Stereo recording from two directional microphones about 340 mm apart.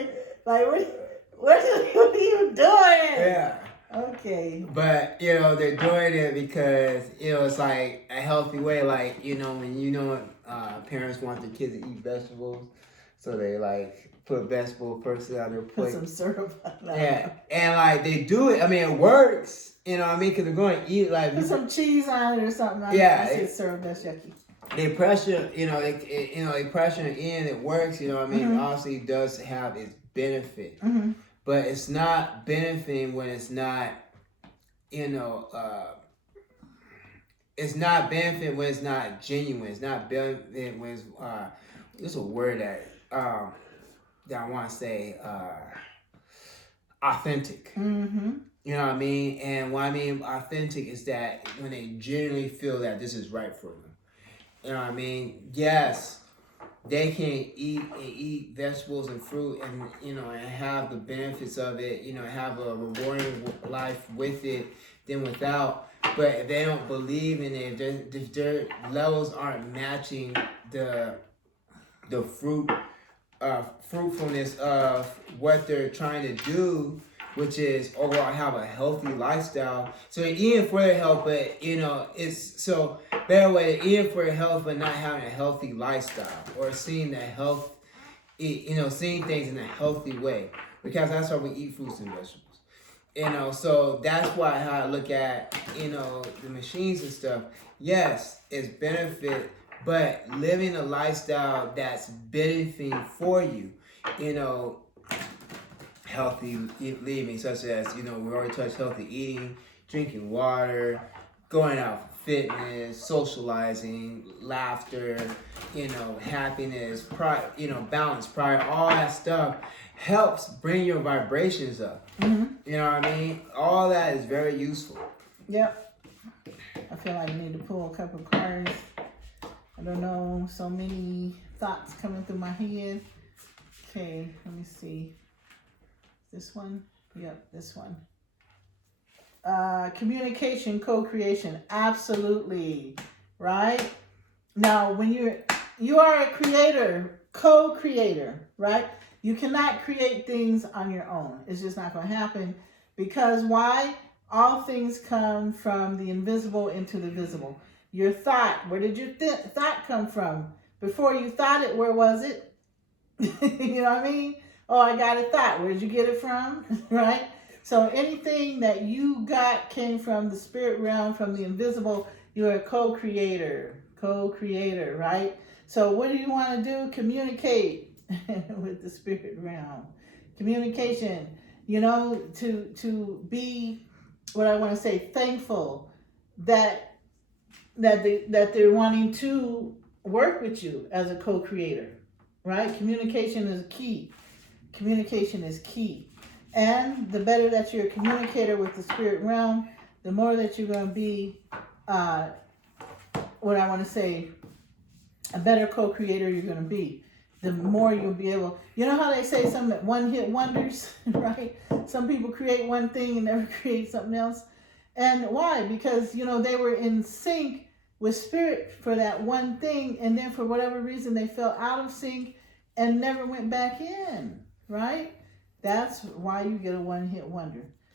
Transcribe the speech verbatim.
Like, what, what, what are you doing? Yeah. Okay. But, you know, they're doing it because, you know, it's like a healthy way. Like, you know, when you know uh, parents want their kids to eat vegetables, so they, like, put vegetable first on their plate. Put some syrup on that. Yeah. And, like, they do it. I mean, it works. You know what I mean? Because they're going to eat, like... Put some cheese on it or something. I yeah. I it, syrup, that's yucky. They pressure, you know, they, it, you know, they pressure it in. It works, you know what I mean? Mm-hmm. It obviously does have its benefit. Mm-hmm. But it's not benefiting when it's not, you know, uh, it's not benefiting when it's not genuine. It's not benefiting when it's, uh, there's a word that, um, that I want to say, uh, authentic. Mm-hmm. You know what I mean? And what I mean authentic is that when they genuinely feel that this is right for them. You know what I mean? Yes. They can eat and eat vegetables and fruit and, you know, and have the benefits of it, you know, have a rewarding life with it than without. But if they don't believe in it, if, if their levels aren't matching the the fruit uh, fruitfulness of what they're trying to do, which is overall have a healthy lifestyle. So they're eating for their health, but, you know, it's so better way to eat for their health, but not having a healthy lifestyle or seeing the health, you know, seeing things in a healthy way. Because that's why we eat fruits and vegetables. You know, so that's why how I look at, you know, the machines and stuff. Yes, it's benefit, but living a lifestyle that's benefiting for you, you know, healthy living, such as, you know, we already touched healthy eating, drinking water, going out for fitness, socializing, laughter, you know, happiness, pride, you know, balance, pride, all that stuff helps bring your vibrations up. Mm-hmm. You know what I mean? All that is very useful. Yep. I feel like I need to pull a couple of cards. I don't know, so many thoughts coming through my head. Okay, let me see. This one? Yep, this one. Uh, communication, co-creation. Absolutely. Right? Now, when you're, you are a creator, co-creator, right? You cannot create things on your own. It's just not going to happen. Because why? All things come from the invisible into the visible. Your thought, where did your th- thought come from? Before you thought it, where was it? You know what I mean? Oh, I got a thought. Where'd you get it from? Right? So anything that you got came from the spirit realm, from the invisible. You're a co-creator. Co-creator, right? So what do you want to do? Communicate with the spirit realm. Communication. You know, to, to be, what I want to say, thankful that, that, they, that they're wanting to work with you as a co-creator. Right? Communication is key. Communication is key. And the better that you're a communicator with the spirit realm, the more that you're going to be, uh, what I want to say, a better co-creator you're going to be. The more you'll be able, you know how they say some one-hit wonders, right? Some people create one thing and never create something else. And why? Because, you know, they were in sync with spirit for that one thing, and then for whatever reason they fell out of sync and never went back in. Right? That's why you get a one-hit wonder.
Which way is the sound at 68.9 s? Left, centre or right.
Centre.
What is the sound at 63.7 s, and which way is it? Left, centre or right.
Speech, centre.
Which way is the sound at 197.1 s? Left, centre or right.
Centre.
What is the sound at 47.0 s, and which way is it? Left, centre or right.
Speech, centre.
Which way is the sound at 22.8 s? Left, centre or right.
Centre.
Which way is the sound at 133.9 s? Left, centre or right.
Centre.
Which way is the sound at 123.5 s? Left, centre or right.
Centre.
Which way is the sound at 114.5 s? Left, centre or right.
Centre.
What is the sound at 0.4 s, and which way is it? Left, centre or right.
A man's voice, centre.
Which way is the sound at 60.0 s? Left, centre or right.
Centre.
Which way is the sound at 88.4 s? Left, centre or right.
Centre.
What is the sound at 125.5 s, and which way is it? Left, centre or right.
A woman's voice, centre.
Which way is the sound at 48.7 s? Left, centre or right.
Centre.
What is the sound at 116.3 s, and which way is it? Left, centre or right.
Speech, centre.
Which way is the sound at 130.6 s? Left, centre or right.
Centre.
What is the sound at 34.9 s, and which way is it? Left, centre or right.
A man's voice, centre.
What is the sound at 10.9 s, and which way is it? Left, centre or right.
Speech, centre.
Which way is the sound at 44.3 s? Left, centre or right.
Centre.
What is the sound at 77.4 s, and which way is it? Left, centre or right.
Speech, centre.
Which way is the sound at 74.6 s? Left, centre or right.
Centre.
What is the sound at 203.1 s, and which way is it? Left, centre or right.
Chopping, centre.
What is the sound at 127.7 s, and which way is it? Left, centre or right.
A woman's voice, centre.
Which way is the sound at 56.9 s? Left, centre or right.
Centre.